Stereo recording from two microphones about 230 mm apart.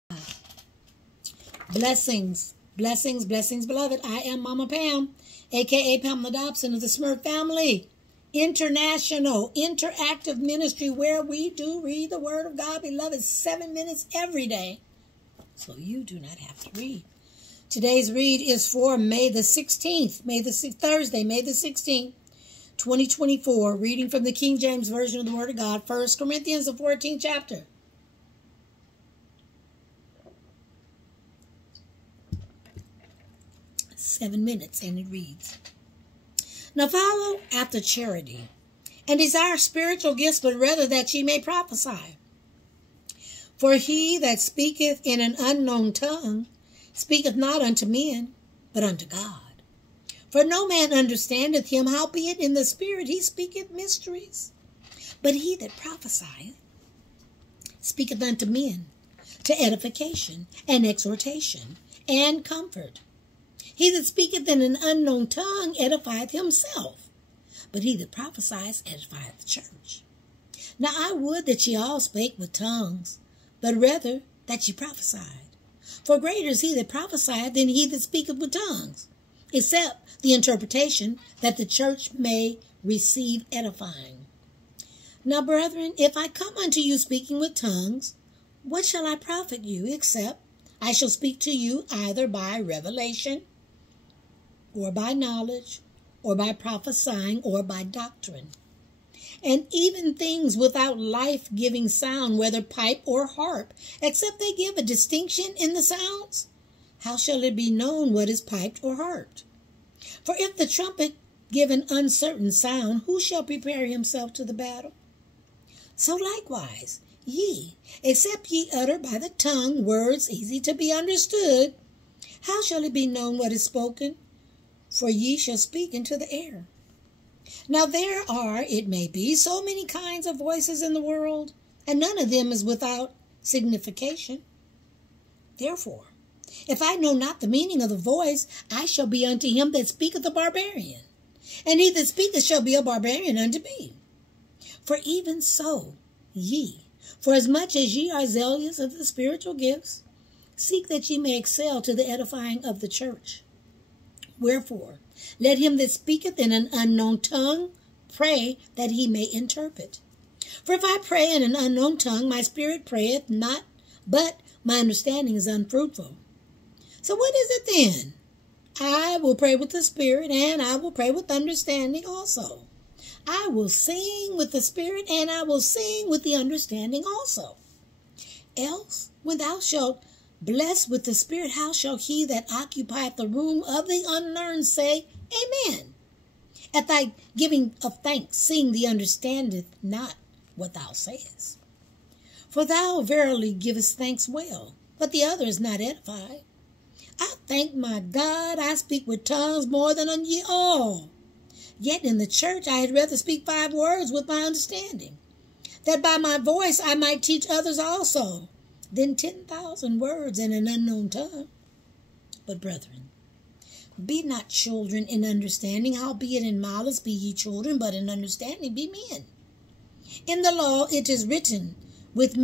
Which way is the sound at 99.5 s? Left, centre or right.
Centre.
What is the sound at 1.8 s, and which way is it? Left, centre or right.
Speech, centre.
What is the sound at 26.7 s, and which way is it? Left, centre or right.
Speech, centre.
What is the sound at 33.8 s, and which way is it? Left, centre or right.
Speech, centre.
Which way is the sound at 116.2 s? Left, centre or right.
Centre.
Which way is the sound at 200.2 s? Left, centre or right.
Centre.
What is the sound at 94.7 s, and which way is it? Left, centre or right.
A woman's voice, centre.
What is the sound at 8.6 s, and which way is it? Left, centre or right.
Speech, centre.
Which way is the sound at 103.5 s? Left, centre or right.
Centre.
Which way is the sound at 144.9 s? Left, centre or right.
Centre.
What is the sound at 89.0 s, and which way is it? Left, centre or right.
A woman's voice, centre.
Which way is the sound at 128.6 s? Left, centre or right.
Centre.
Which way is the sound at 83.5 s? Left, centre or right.
Centre.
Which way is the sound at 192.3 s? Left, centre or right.
Centre.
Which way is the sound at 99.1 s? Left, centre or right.
Centre.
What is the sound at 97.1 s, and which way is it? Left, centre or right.
A woman's voice, centre.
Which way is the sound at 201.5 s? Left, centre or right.
Centre.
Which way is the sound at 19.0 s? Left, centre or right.
Right.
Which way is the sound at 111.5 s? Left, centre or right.
Centre.